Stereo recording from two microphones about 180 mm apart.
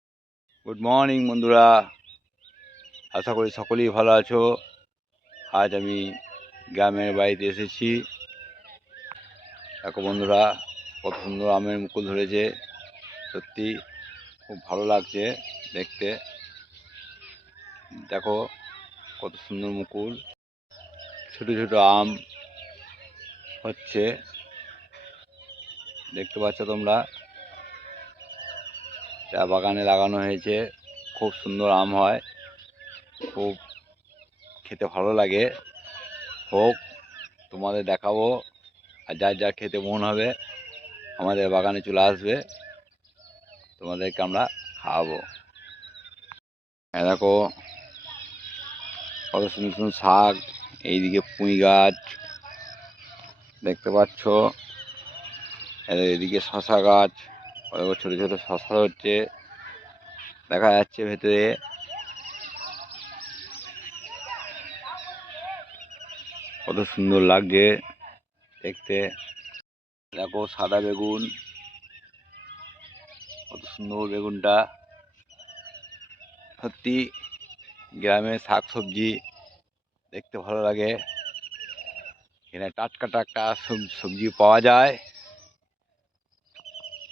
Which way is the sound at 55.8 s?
Centre (ahead or behind).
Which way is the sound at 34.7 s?
5° left (ahead or behind).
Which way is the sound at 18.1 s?
5° right (ahead or behind).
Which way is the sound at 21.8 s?
5° right (ahead or behind).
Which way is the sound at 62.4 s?
60° right (ahead or behind).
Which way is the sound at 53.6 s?
15° right (ahead or behind).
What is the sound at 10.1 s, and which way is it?
Speech, 5° right (ahead or behind).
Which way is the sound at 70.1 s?
10° right (ahead or behind).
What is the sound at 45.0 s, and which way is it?
Speech, 15° right (ahead or behind).